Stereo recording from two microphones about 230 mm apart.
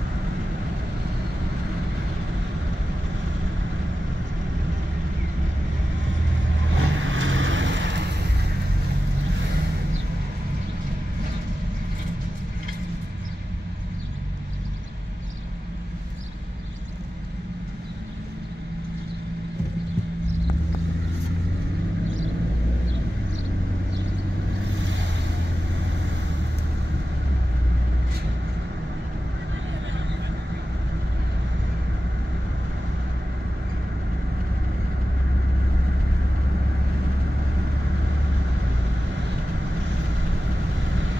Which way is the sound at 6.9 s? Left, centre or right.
Right.